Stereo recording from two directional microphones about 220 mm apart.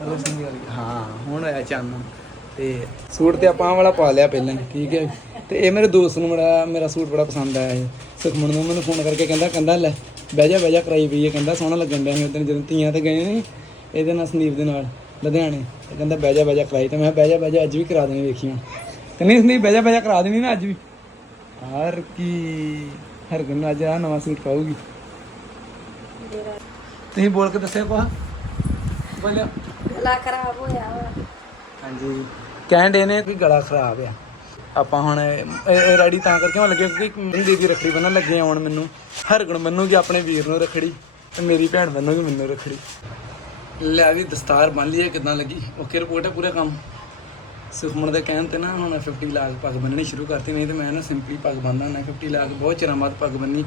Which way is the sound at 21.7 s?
Centre (ahead or behind).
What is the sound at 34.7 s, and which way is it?
Speech, 25° left (ahead or behind).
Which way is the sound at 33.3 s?
35° left (ahead or behind).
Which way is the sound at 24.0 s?
10° right (ahead or behind).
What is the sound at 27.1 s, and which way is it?
A man's voice, centre (ahead or behind).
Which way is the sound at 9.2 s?
5° right (ahead or behind).